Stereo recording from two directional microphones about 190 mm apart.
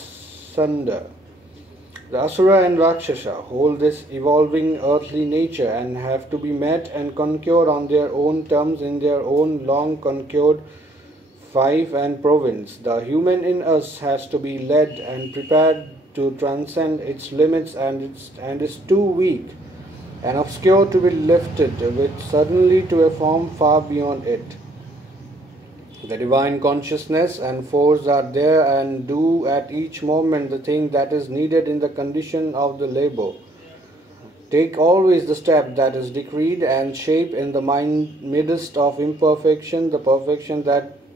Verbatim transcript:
asunder. The Asura and Rakshasa hold this evolving earthly nature and have to be met and conquered on their own terms in their own long conquered fief and province. The human in us has to be led and prepared to transcend its limits and, it's, and is too weak and obscure to be lifted with suddenly to a form far beyond it. The divine consciousness and force are there and do at each moment the thing that is needed in the condition of the labor. Take always the step that is decreed and shape in the mind midst of imperfection the perfection that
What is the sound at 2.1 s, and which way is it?
Speech, 10° right (ahead or behind).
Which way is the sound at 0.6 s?
15° right (ahead or behind).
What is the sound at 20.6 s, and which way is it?
Speech, 20° right (ahead or behind).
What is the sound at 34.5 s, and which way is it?
Speech, 15° right (ahead or behind).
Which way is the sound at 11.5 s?
10° right (ahead or behind).